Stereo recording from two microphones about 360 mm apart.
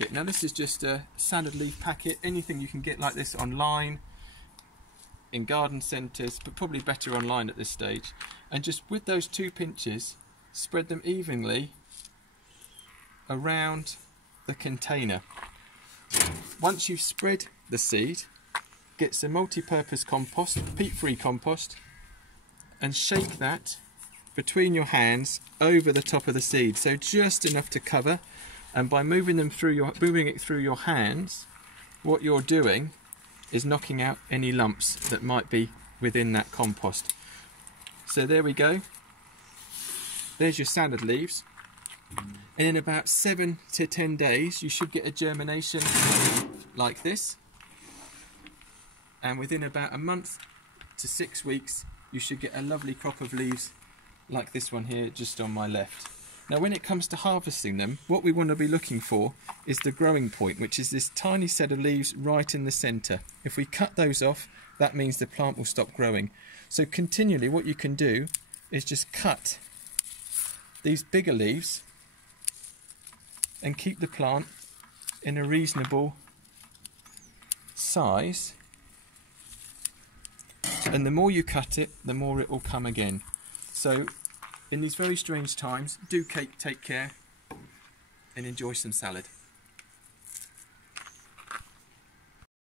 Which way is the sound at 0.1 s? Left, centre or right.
Centre.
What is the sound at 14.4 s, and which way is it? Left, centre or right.
Speech, centre.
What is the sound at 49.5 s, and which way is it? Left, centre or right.
Speech, right.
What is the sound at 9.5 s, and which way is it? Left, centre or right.
Speech, centre.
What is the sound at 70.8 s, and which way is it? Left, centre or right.
Speech, right.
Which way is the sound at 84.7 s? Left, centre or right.
Centre.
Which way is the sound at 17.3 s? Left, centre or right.
Right.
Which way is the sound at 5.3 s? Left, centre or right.
Centre.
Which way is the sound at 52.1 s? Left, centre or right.
Right.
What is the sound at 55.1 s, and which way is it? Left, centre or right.
Speech, centre.